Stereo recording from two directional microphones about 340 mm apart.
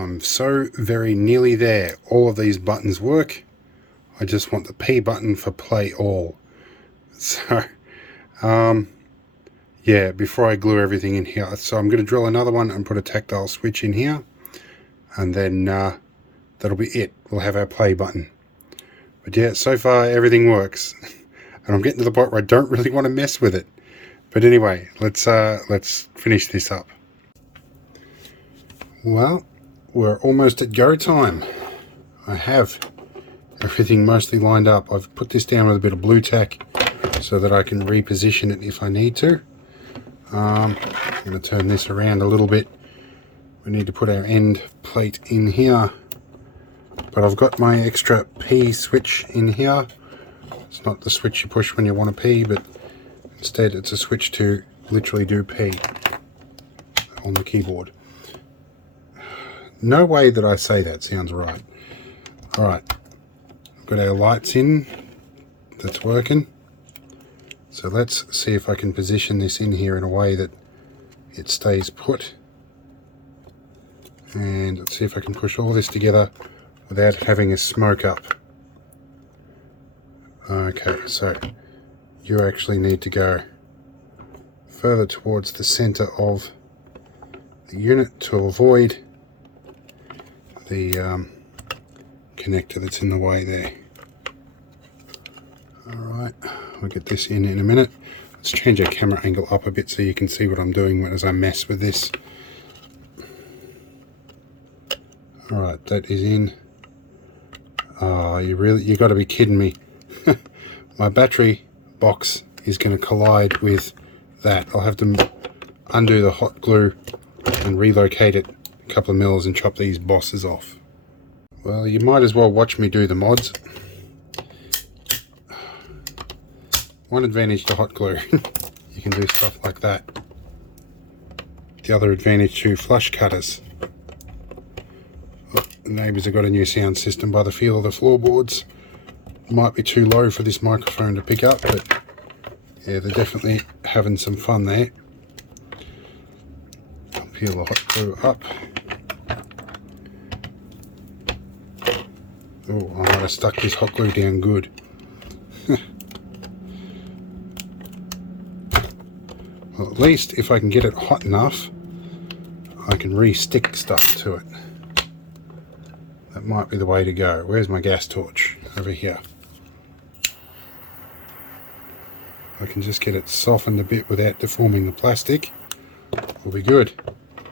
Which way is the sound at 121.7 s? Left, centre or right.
Left.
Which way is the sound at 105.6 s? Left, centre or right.
Left.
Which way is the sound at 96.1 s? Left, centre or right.
Centre.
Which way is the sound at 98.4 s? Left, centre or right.
Centre.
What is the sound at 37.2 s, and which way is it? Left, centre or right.
Speech, centre.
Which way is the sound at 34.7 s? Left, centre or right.
Centre.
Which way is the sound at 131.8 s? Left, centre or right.
Left.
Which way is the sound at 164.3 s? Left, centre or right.
Left.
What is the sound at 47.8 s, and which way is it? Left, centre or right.
Speech, centre.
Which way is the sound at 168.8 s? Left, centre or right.
Left.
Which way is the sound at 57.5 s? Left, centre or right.
Left.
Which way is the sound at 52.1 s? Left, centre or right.
Centre.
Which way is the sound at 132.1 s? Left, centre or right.
Centre.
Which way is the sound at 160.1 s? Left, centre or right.
Centre.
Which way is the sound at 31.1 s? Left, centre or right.
Left.